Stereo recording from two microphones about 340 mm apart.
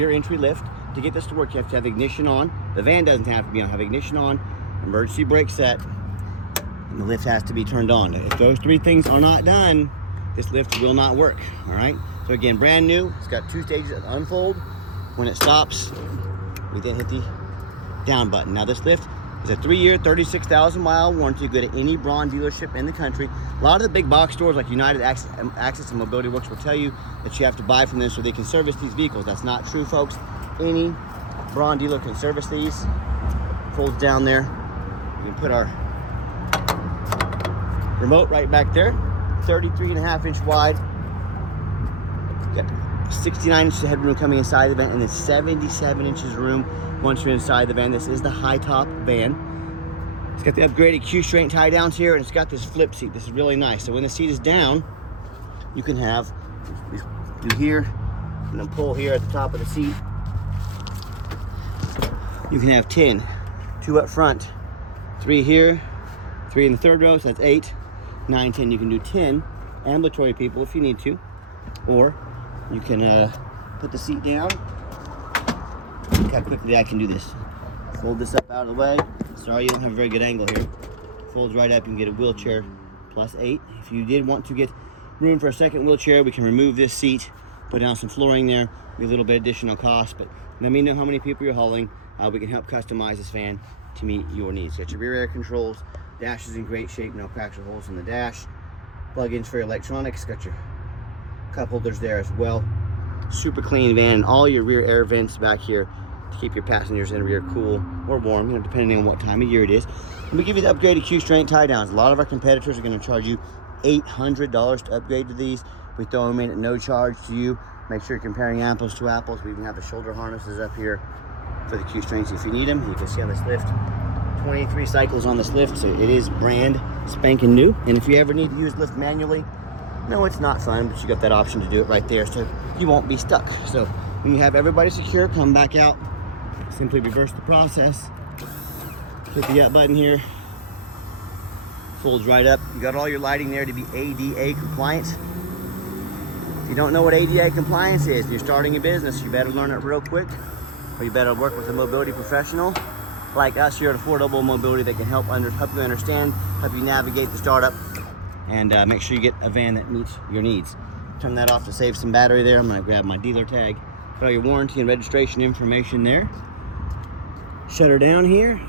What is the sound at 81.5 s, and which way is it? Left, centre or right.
Speech, right.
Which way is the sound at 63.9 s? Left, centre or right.
Centre.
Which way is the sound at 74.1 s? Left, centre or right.
Centre.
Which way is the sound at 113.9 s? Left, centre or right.
Right.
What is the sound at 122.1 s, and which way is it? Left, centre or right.
Speech, right.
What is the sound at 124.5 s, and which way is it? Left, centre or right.
Speech, right.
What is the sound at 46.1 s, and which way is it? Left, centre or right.
Speech, right.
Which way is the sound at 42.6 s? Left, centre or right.
Right.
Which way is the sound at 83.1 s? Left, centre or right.
Right.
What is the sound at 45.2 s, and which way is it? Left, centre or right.
Speech, centre.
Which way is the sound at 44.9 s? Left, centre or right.
Right.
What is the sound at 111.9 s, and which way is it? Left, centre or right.
Speech, right.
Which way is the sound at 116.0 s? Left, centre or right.
Right.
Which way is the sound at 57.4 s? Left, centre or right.
Centre.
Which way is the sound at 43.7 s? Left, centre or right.
Centre.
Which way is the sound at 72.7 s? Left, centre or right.
Centre.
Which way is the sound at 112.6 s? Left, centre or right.
Centre.